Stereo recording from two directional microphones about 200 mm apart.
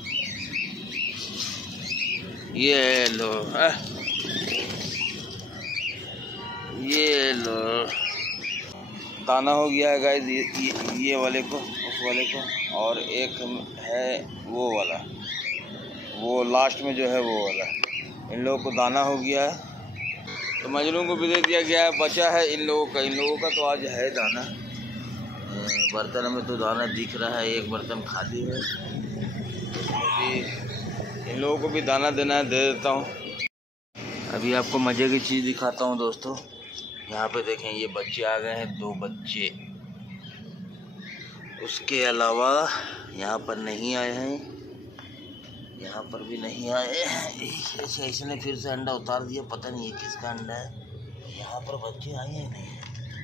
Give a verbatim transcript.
Yellow, ah, yellow. दाना हो गया है गाइस ये, ये, ये वाले को, उस वाले को, और एक है वो वाला, वो लास्ट में जो है वो वाला। इन लोगों को दाना हो गया है, तो मजनू को भी दे दिया गया है। बचा है इन लोगों का, इन लोगों का तो आज है दाना। बर्तन में तो दाना दिख रहा है, एक बर्तन खाली है, इन लोगों को भी दाना देना है, दे देता हूँ। अभी आपको मज़े की चीज़ दिखाता हूँ दोस्तों। यहाँ पे देखें ये बच्चे आ गए हैं, दो बच्चे। उसके अलावा यहाँ पर नहीं आए हैं, यहाँ पर भी नहीं आए हैं। ऐसे इसने फिर से अंडा उतार दिया, पता नहीं ये किसका अंडा है। यहाँ पर बच्चे आए हैं नहीं।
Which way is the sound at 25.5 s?
15° right (ahead or behind).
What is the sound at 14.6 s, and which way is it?
Speech, 15° right (ahead or behind).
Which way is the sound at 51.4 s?
30° left (ahead or behind).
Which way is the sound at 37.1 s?
5° left (ahead or behind).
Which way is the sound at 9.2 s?
15° right (ahead or behind).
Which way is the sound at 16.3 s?
10° right (ahead or behind).